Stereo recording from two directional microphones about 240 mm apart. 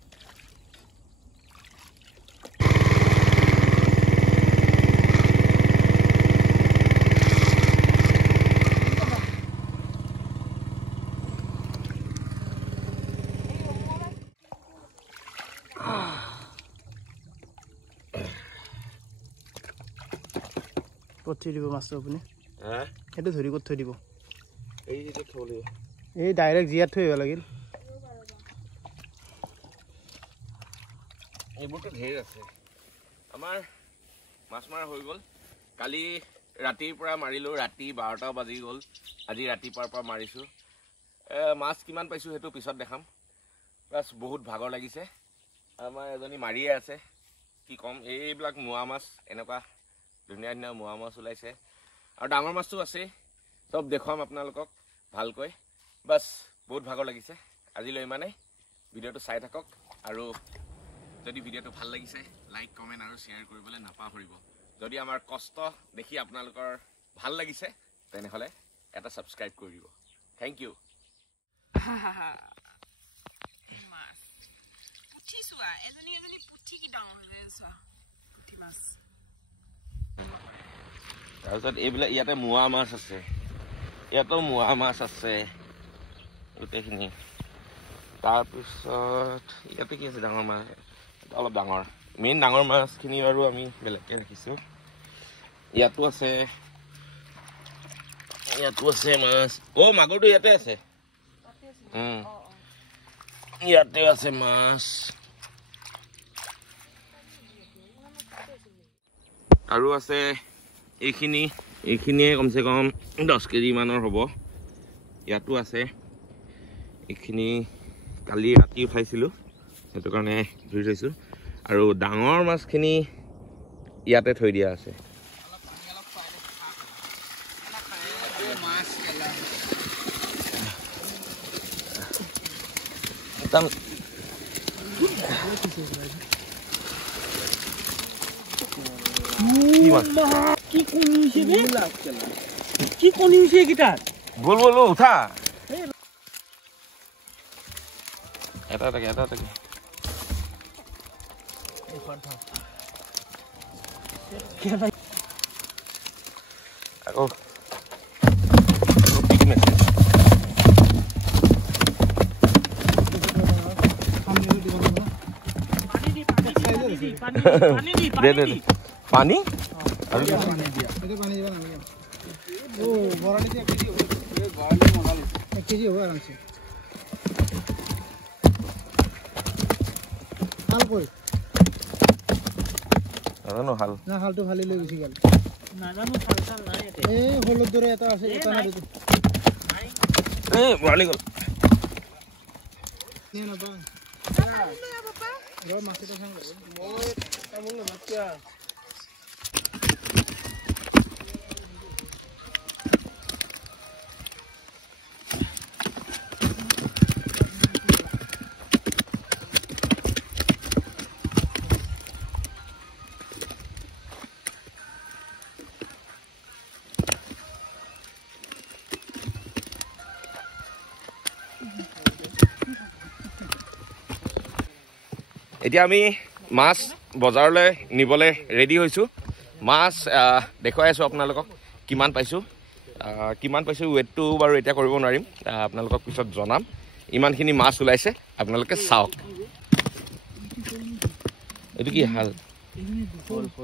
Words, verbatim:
What do you must open it? Eh? It is very good to do. A direct jet to you again. A book of hair. Amar Masmar Hogol Kali Rati Pra Marilo Rati Barta Bazigol Adi Rati Papa Marisu Maskiman Pesu to Pisot de Ham. That's both Bago Lagise. Ama only Maria say, he come a black Muamas, Enoka. Dunia na Muhammad Sulaise. Our Damar must to say, top the com up Nalcock, Palcoy, Bus, both Bagolagise, Azilo Mane, video to side a cock, Aro, Jodi video to Palagise, like, comment, or share, Gurble and Napa Horibo. Jodi Amar Costa, the Hi Apnalcor, Palagise, then Hole, at a subscribe Kuribo. Thank you. Haha. Putisua, isn't any putiki down there, Putimas. তাৰপিছত এইবিলাক ইয়াতে মুৱা মাছ আছে ইয়াতো মুৱা মাছ আছে গোটেইখিনি তাৰপিছত ইয়াতে কি আছে ডাঙৰ মাছ অলপ ডাঙৰ মেইন ডাঙৰ মাছখিনি আৰু আমি বেলেগকে ৰাখিছো ইয়াতো আছে ইয়াতো আছে মাছ ও মাগুৰটো ইয়াতে আছে হুম ইয়াতে আছে মাছ আৰু আছে এইখিনি এইখিনি কমসে কম দহ কেজি মানৰ হ'ব ইয়াতো আছে এইখিনি কালি ৰাতি উঠাইছিলো সেইটো কাৰণে ধৰি থৈছো আৰু ডাঙৰ মাছখিনি ইয়াতে থৈ দিয়া আছে তাম কি কোনি হিসেবে কি কোনি হিসেবে কিটা বল বল উঠা এটা টাকে এটা টাকে এই ফটো কে ভাই আগো টপিক মেসেজ সামনে দিব না পানি দি পানি দি পানি দি পানি দি পানি আৰু পানি দিয়া এটো পানি দিবা না ও বৰালি দিয়ে কেজি হবে এই বৰালি মজা লাগে এক কেজি হবে আরামসে হাল কই নাজানো হাল না হালটো ফালি লৈ গুছি গেল নাজানো ফালসাল নাই এতে এই হলুদ দৰে এটা আছে এটা না নাই এই বৰালি গল নে না বা বাবা ৰ মাছটা খাং মই তামুল মাতিয়া এতিয়া আমি মাছ বজাৰলৈ নিবলে ৰেডি হৈছো মাছ দেখাই আছো আপোনালোকক কিমান পাইছো কিমান পাইছো ওয়েটটো বাৰু এটা কৰিব নোৱাৰিম আপোনালোকক পিছত জনাম ইমানখিনি মাছ ওলাইছে আপোনালোকে চাওক এটো কি হাল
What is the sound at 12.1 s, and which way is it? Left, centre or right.
Vehicle, centre.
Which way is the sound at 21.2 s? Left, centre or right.
Centre.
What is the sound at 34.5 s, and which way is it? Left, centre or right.
Speech, centre.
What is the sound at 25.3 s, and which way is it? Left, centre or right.
Speech, left.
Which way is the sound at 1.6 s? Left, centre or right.
Centre.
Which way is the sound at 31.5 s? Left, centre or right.
Centre.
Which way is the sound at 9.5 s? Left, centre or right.
Centre.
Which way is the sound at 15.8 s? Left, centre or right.
Centre.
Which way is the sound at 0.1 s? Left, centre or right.
Centre.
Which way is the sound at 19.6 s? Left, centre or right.
Left.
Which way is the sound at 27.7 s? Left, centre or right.
Left.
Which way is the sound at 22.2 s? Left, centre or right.
Centre.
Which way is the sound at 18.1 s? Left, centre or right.
Centre.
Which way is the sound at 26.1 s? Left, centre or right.
Centre.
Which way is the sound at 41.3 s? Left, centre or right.
Centre.